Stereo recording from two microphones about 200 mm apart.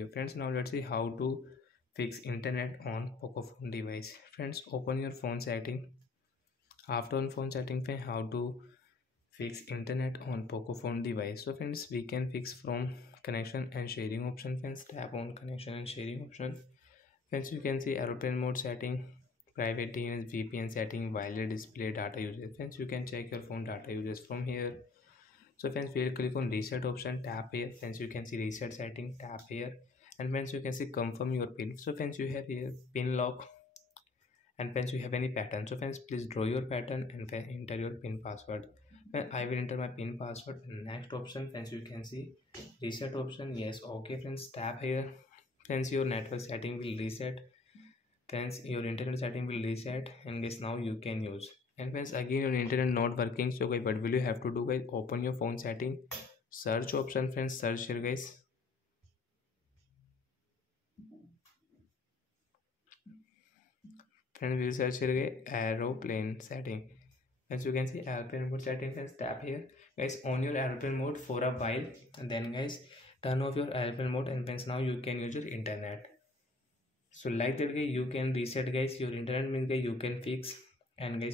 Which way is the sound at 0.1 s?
50° left (ahead or behind).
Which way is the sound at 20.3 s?
45° left (ahead or behind).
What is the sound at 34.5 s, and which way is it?
Speech, 35° left (ahead or behind).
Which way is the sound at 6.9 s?
55° left (ahead or behind).